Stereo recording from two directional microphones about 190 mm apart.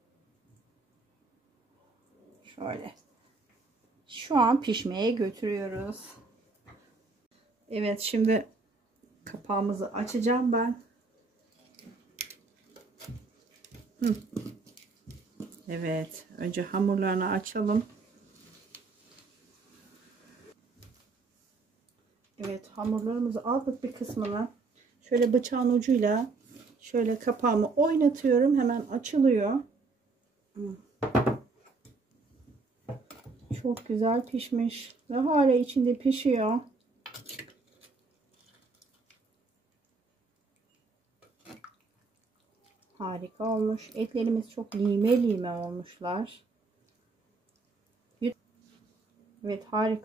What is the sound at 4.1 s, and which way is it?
Speech, 25° right (ahead or behind).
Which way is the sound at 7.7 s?
30° right (ahead or behind).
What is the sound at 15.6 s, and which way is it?
Speech, 50° right (ahead or behind).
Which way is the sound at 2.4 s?
25° right (ahead or behind).